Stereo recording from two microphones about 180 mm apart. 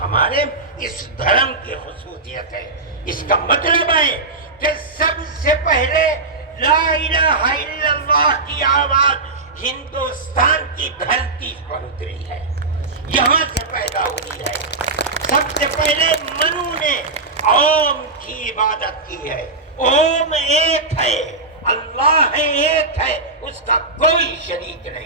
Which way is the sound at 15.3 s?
65° left (ahead or behind).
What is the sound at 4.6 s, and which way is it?
A man's voice, 50° left (ahead or behind).